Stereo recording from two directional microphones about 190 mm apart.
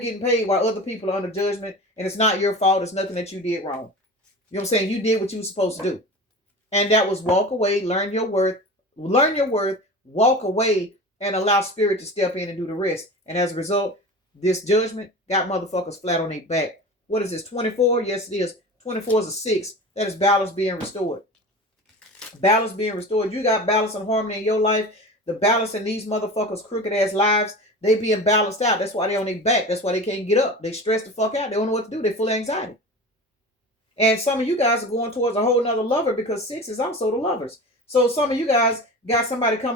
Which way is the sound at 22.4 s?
30° left (ahead or behind).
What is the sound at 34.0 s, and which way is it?
Speech, 30° left (ahead or behind).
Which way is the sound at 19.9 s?
35° left (ahead or behind).